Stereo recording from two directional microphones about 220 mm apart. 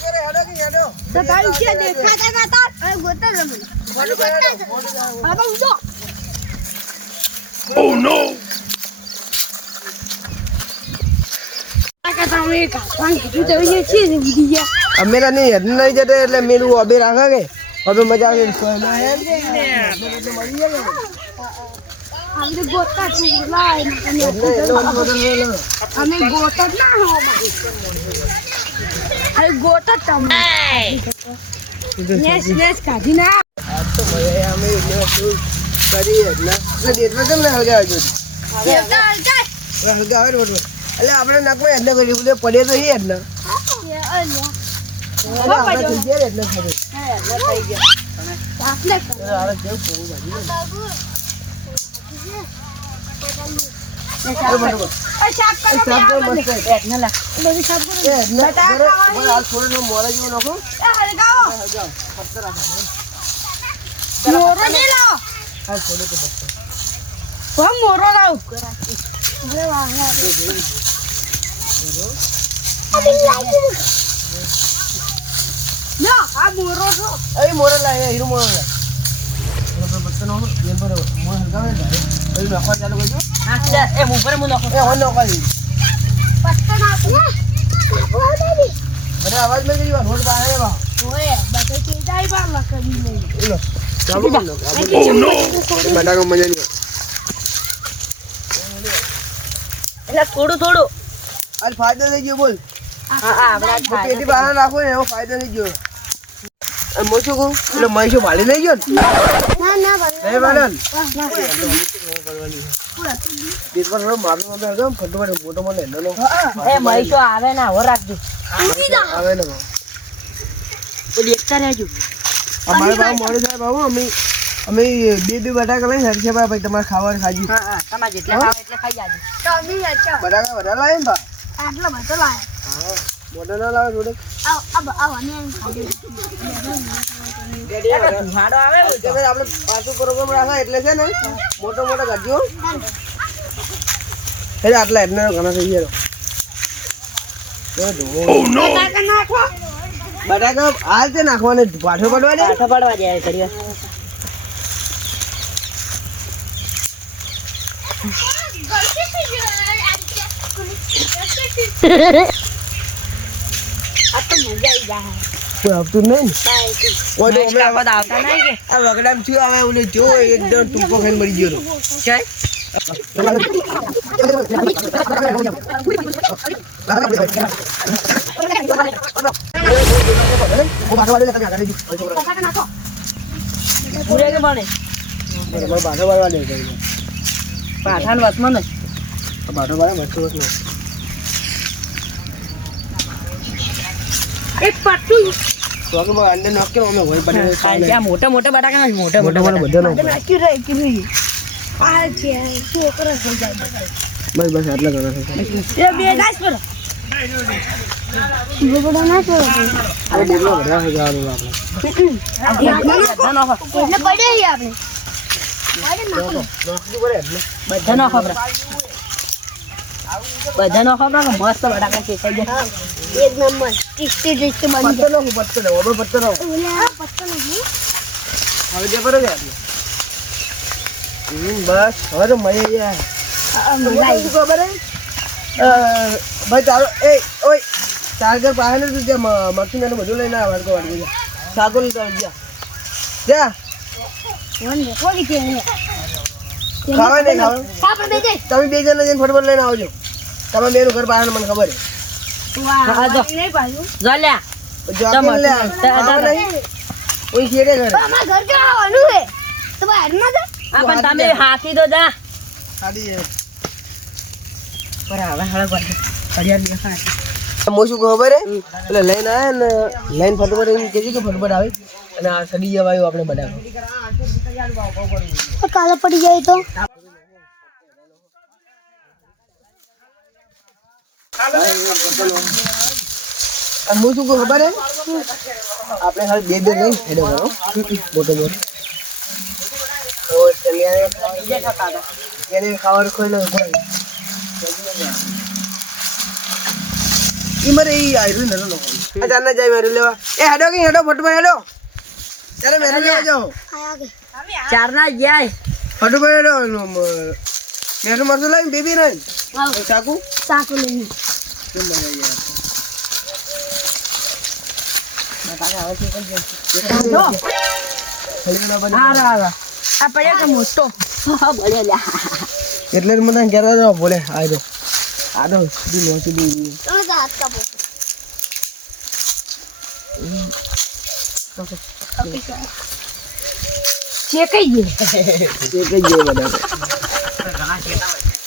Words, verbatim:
તો ભાઈ કે દેખાતા નતા અરે ગોતર રમી બોલ ગોતર હવે ઉડો ઓ નો આ તમે કાંઈ કીધું તો એ છે ને બીજા અમેરા ને હેડ નહીં જતે એટલે મેલું અબે રાખે કે હવે મજા આવે સોયલા હે ને એટલે મળી જાય અમે ગોતા ચીલા અમે ગોતા ના હો અરે ગોતા તમે નેસ નેસ કાઢી ના આ તો ભાઈ અમે એટલે કરી એટલે એટલે તમને હલગાવજો હવે હલગા હલગા આવે બોલ એટલે આપણે નાકમાં એટલે કરી બોલે પડે તો હી એટલે હા આપણે થઈ ગયા એટલે ખબર હા એટલે થઈ ગયા આપણે અરે કેવું કોવું ભાઈ મોરો લાવ મોરો લાય હીરો મોરો લાય બચ્ચનો એ બરોબર મોર હલગાવે ને ભાઈ નાખવા ચાલુ કરજો હા એ ઉપર મુ નાખો એ હો નાખો દી પત્તા નાખો નાખો દી મને અવાજ મે ગયો રોડ બહાર આવા ઓય બતે કે જાય બાર લખડી નહીં લો ચાલો નો બેટા કો મજા નહીં એટલે થોડું થોડું આજ ફાયદો થઈ ગયો બોલ હા હા આપડા પેટી બહાર નાખો ને એવો ફાયદો થઈ ગયો મોચો કો એટલે મઈશો ભાળી લઈ ગયો ના ના ભાઈ ભાડન દીપ પર મારું મત એકદમ ફટો ફટો મોટો મને નો એ મઈશો આવે ના હો રાખજો આવે ને ઓ દેખતા રહેજો અમારે બાબુ મોડે થાય બાબુ અમે અમે બે બે બટાકા લઈને હરશે ભાઈ તમારે ખાવાનું ખાજી હા હા તમારે જેટલા ખાવ એટલે ખાઈ જાજો તો અમે હરશે બટાકા વધારે લાવે ને બા આટલા બધા લાવે હા મોટો ના લાવે થોડે આ આ આ અને ખાજો ડેડી હાડો આવે એટલે આપણે પાછું પ્રોગ્રામ રાખા એટલે છે ને મોટો મોટો કાઢજો એટલે આટલા એટલે ઘણા થઈ ગયો ઓ નો બટાકા નાખો બટાકા હાલ તે નાખવાને પાઠો પડવા દે પાઠો પડવા જાય કરીએ આ તો મજા આવી જાય કોઈ આવતું નહીં કોઈ તો અમે આવા આવતા નહીં કે આ વગડામ થયો આવે ઓલે જો એકદમ ટૂંકો ખાઈને મરી ગયો છે ઓ બાટો વાળે તમે આગળ જી પૂરે કે બને બરાબર બાઠો બાળવા દે પાઠાન વાતમાં ને બાઠો બાળવા વચ્ચે વચ્ચે એક પાટું તો અમે અંદર નાખ્યો અમે હોય બટાકા આ મોટા મોટા બટાકા ના મોટા મોટા બધા નાખ્યું રે કે નહીં આ છે છોકરા થઈ જાય બસ બસ આટલા ઘણા છે એ બે નાસ પર બડા ના કરો આ દેખલો ઘણા છે જવાનું આપણે ના એટલે પડે હી આપણે મારે નાખો નાખી પડે એટલે બધા નો ખબર બધા નો ખબર કે મસ્ત બટાકા છે થઈ ગયા એક નંબર ટેસ્ટી ટેસ્ટી બની ગયો લો પત્તો લો ઓબો પત્તો લો ઓલા પત્તો નહીં હવે દે પર ગયા હમ બસ હવે તો મજા યાર આ મજા આવી ખબર હે અ ભાઈ ચાલો એ ઓય ચાર્જર પાહે ને તું મરચું ને બધું લઈને આ વાડકો વાડી જા સાગો લઈ જા જા વન ને કોલી કે ખાવા નહીં ખાવા સાપર બેજે તમે બે જણ જઈને ફટફટ લઈને આવજો તમે બેનું ઘર બહાર મને ખબર છે વાહ જો નહીં પાયું જલ્યા જો લે દાદા ઓય કેડે ઘર અમાર ઘર જવાનું હે તો બહાર માં જા આ પણ તમે હાથી દો જા હાડી પર હવે હળ ગયો હરિયાર દેખા મોસુ ખબર હે એટલે લઈને આયા ને લાઈન ફટફટ એમ કેજી કે ફટફટ આવે અને આ સડી જવાયો આપણે બડાકો કાલે પડી જાય તો અમુ શું ખબર હે આપણે હાલ બે બે લઈ હેડો કરો મોટો મોટો તો ચલિયા જે ખાતા એને ખાવા કોઈ ન હોય ઈ મરે ઈ આયરું ન નો આ જાને જાય મેરે લેવા એ હેડો કે હેડો ફટફટ હેડો ચાલે મેરે લેવા જાઓ આયા કે ચાર ના જાય ફટફટ હેડો મેરે મરસો લઈ બેબી ને ચાકુ ચાકુ લઈ કેમ બના યાર બટાકા આવે છે કે જો ખલીના બની આ રા આ પડ્યા કે મોટો હા બોલે લે એટલે મને ઘેરા જો બોલે આજો આડો દી લો દી દી તો હાથ કાપો ઓકે ચેકઈ ગયો ચેકઈ ગયો બડા ઘણા ચેતા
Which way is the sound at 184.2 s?
20° left (ahead or behind).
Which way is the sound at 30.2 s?
Centre (ahead or behind).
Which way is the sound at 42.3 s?
10° left (ahead or behind).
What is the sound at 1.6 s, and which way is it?
Speech, 50° right (ahead or behind).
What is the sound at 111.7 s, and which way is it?
Speech, centre (ahead or behind).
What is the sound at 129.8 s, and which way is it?
Speech, 15° left (ahead or behind).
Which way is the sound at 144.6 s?
10° left (ahead or behind).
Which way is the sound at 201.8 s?
35° left (ahead or behind).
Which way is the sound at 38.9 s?
50° left (ahead or behind).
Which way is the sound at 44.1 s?
10° right (ahead or behind).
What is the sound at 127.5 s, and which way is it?
Speech, 15° left (ahead or behind).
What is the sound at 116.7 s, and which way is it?
Speech, 10° left (ahead or behind).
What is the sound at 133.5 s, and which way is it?
Speech, 5° right (ahead or behind).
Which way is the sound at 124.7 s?
10° left (ahead or behind).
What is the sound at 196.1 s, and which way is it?
Speech, 35° left (ahead or behind).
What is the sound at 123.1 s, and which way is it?
Speech, 20° left (ahead or behind).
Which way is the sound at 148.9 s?
15° right (ahead or behind).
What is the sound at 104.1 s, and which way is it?
Speech, 10° right (ahead or behind).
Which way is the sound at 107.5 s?
15° right (ahead or behind).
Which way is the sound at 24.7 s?
20° left (ahead or behind).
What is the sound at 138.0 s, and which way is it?
Speech, 50° left (ahead or behind).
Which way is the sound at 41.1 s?
50° left (ahead or behind).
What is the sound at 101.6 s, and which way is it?
Speech, 15° right (ahead or behind).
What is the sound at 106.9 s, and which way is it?
Speech, 5° left (ahead or behind).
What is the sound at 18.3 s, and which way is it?
Speech, 40° left (ahead or behind).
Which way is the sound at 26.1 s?
35° left (ahead or behind).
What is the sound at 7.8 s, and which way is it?
Speech, centre (ahead or behind).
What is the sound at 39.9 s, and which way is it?
Speech, 40° left (ahead or behind).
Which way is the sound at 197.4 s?
30° left (ahead or behind).